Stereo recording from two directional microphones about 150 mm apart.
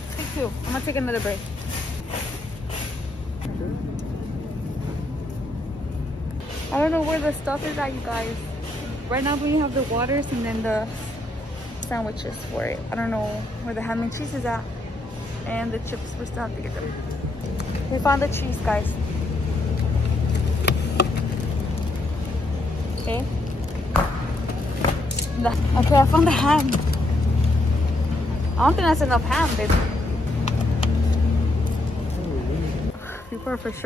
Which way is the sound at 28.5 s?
Centre (ahead or behind).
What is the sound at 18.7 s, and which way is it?
Speech, 10° left (ahead or behind).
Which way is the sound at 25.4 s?
10° left (ahead or behind).